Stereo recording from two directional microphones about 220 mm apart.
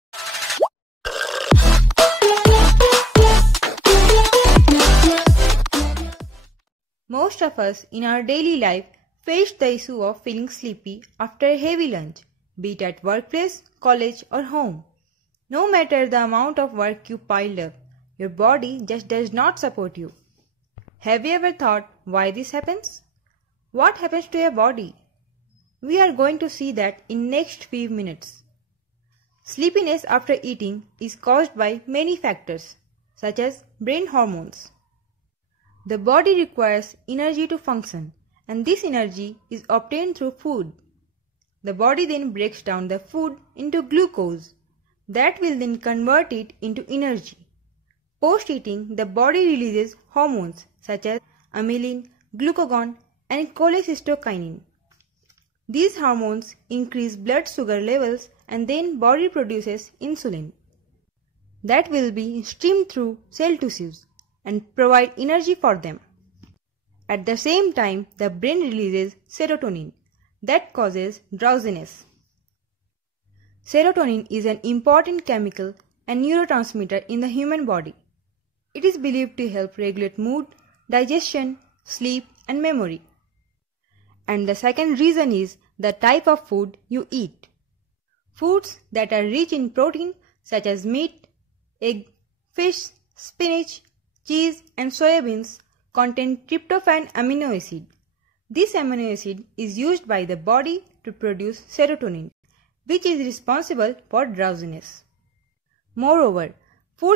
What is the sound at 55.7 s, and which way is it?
Speech, 40° right (ahead or behind).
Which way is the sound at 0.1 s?
Centre (ahead or behind).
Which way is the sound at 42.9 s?
40° right (ahead or behind).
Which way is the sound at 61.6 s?
35° right (ahead or behind).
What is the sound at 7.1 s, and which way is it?
A woman's voice, 35° right (ahead or behind).